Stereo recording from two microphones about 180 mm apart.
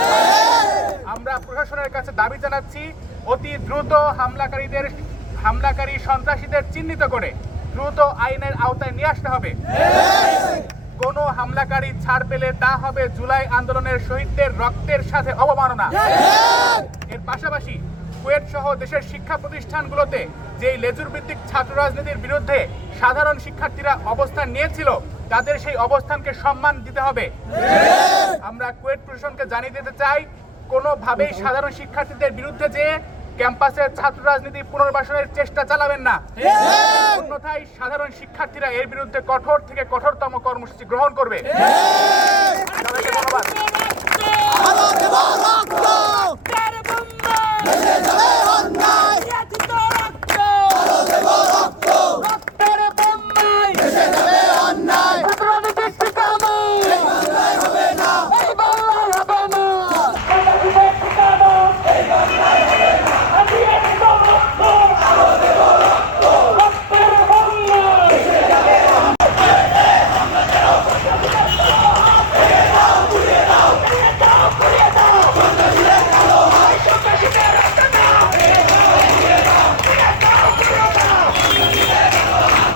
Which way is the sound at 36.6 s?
25° right (ahead or behind).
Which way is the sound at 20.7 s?
Centre (ahead or behind).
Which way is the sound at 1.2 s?
Centre (ahead or behind).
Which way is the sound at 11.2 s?
5° left (ahead or behind).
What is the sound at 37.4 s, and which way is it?
Speech, 5° left (ahead or behind).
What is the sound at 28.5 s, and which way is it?
Speech, centre (ahead or behind).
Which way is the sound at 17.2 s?
5° left (ahead or behind).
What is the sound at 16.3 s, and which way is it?
Speech, 20° right (ahead or behind).